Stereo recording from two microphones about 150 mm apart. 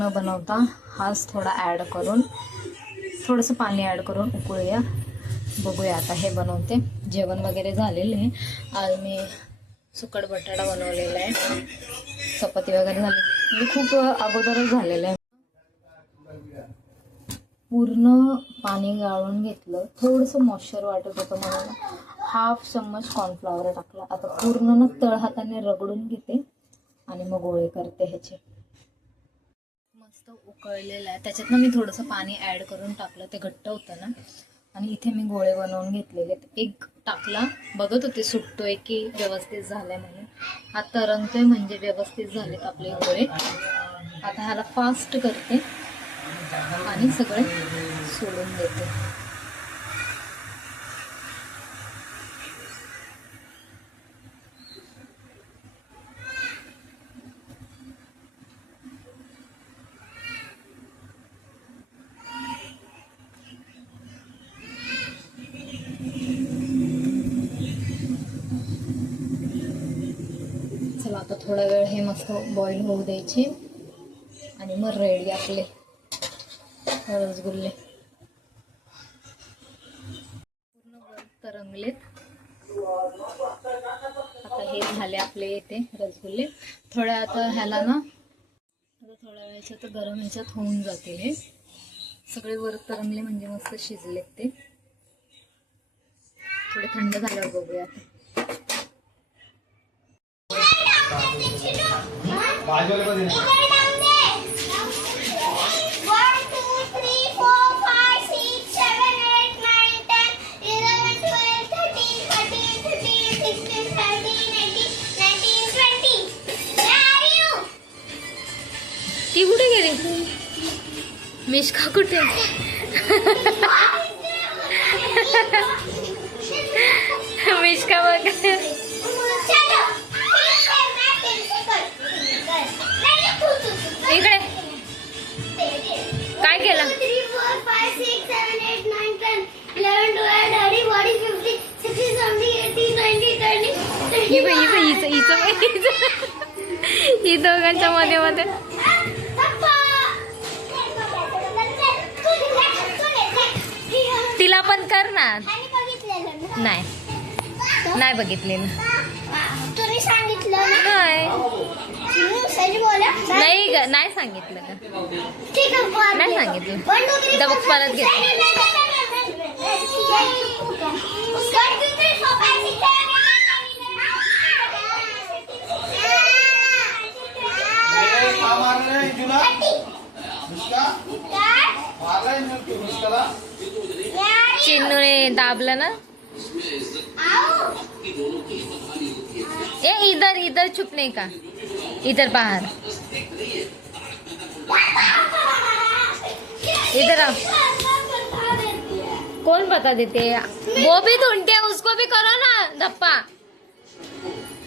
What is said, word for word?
न बनवता हाच थोडा ॲड करून थोडंसं पाणी ॲड करून उकळूया. बघूया आता हे बनवते. जेवण वगैरे झालेलं आहे. आज मी सुकट बटाटा बनवलेला आहे. चपाती वगैरे झाली म्हणजे खूप अगोदरच झालेलं आहे. पूर्ण पाणी गाळून घेतलं. थोडंसं मॉइश्चर वाटत होतं म्हणून हाफ चम्मच कॉर्नफ्लॉवर टाकला. आता पूर्ण ना तळ हाताने रगडून घेते आणि मग गोळे करते ह्याचे. मस्त उकळलेलं आहे. त्याच्यात ना मी थोडंसं पाणी ॲड करून टाकलं. ते घट्ट होतं ना. आणि इथे मी गोळे बनवून घेतलेले. एक टाकला, बघत होते सुटतोय की व्यवस्थित झालाय म्हणून. हा तरंगतोय म्हणजे व्यवस्थित झालेत आपले गोळे. आता ह्याला फास्ट करते आणि सगळे सोडून देते. चला आता थोडा वेळ हे मस्त बॉईल होऊ द्यायचे आणि मग रेडी आपले रसगुल्ले. पूर्ण वर तरंगलेत. आता हे झाले आपले येते रसगुल्ले. थोड्या आता ह्याला ना आता थोड्या वेळाच्या तर गरम ह्याच्यात होऊन जातील. हे सगळे वर तरंगले म्हणजे मस्त शिजलेत ते. थोडे थंड झाल्यावर बघूया. ती कुठे गेली? मिश्का कुठे? मिश्का बघ. इकडे काय केलं? ही दोघांच्या मध्ये मध्ये तिला पण कर ना. नाही नाही बघितलेलं. तुम्ही सांगितलं नाही नाही ग नाही सांगितलं का? नाही सांगितलं. दबक परत घेत. चिन्नूने दाबलं ना. ए इधर इधर चुप नहीं का, इधर बाहर, इधर आओ. कौन बता देते? वो भी ढूंढते, उसको भी करो ना धप्पा.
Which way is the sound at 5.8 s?
Centre (ahead or behind).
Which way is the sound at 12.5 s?
15° right (ahead or behind).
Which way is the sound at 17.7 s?
Centre (ahead or behind).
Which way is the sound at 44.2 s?
Centre (ahead or behind).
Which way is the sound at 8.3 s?
20° right (ahead or behind).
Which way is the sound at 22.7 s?
15° right (ahead or behind).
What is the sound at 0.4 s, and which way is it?
Speech, 15° right (ahead or behind).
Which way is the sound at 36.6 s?
30° right (ahead or behind).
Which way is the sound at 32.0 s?
20° right (ahead or behind).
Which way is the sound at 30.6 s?
10° right (ahead or behind).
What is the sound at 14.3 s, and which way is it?
Speech, 10° right (ahead or behind).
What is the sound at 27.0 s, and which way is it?
Speech, 15° right (ahead or behind).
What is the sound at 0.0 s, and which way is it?
Speech, centre (ahead or behind).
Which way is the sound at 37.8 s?
Centre (ahead or behind).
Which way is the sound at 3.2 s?
5° right (ahead or behind).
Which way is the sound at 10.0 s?
5° right (ahead or behind).